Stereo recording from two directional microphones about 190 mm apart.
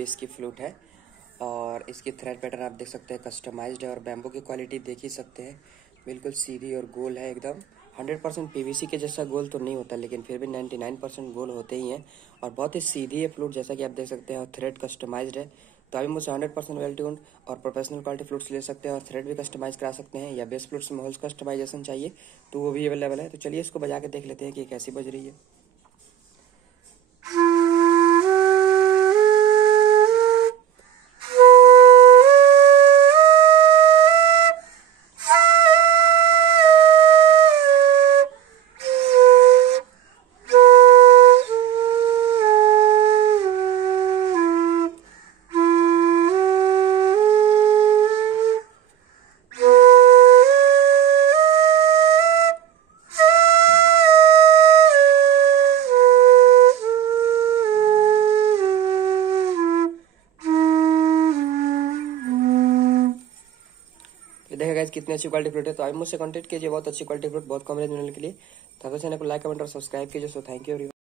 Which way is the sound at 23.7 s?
10° left (ahead or behind).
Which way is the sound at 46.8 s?
15° right (ahead or behind).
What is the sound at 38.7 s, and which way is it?
Music, 30° right (ahead or behind).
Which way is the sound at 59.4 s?
35° right (ahead or behind).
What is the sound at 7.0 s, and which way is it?
Speech, centre (ahead or behind).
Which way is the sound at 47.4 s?
35° right (ahead or behind).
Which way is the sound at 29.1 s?
25° right (ahead or behind).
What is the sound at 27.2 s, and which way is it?
Flute, 20° right (ahead or behind).